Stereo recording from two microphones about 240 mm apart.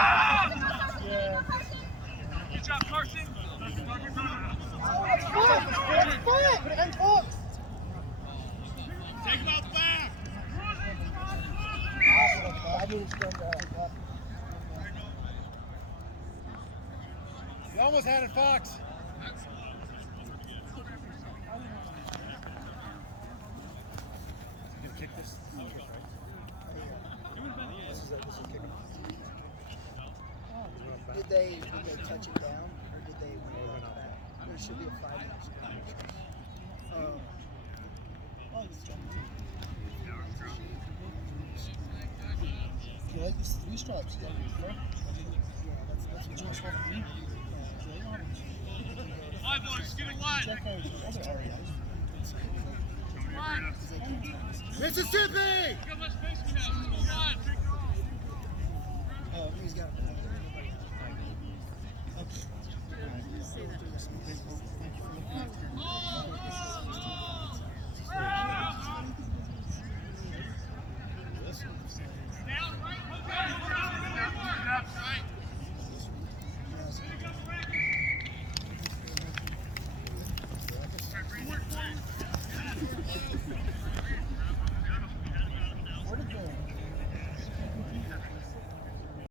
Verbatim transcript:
Yeah. Good job, Carson. Take him out the back. I need to stand up. You almost had it, Fox. You gonna kick this? No, right? This is a, this is a kick. Did they did they touch it down or did they run it back? There should be a five minute scrimmage. Um, oh, it's yeah, like this three stripes. Yeah, that's that's what you're supposed to do. Hi boys, get it wide. Check out other R E Is. Mississippi! Look how much space we have. Let's go wide. Oh, he's got it. Okay. Down, right, right. Where did the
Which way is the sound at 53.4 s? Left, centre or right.
Centre.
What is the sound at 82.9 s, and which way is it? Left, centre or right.
Vehicle, left.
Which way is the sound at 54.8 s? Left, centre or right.
Left.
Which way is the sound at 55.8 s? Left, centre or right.
Centre.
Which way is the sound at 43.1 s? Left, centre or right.
Right.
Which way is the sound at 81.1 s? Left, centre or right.
Centre.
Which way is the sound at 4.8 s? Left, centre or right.
Right.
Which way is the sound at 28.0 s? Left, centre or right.
Left.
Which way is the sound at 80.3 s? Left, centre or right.
Left.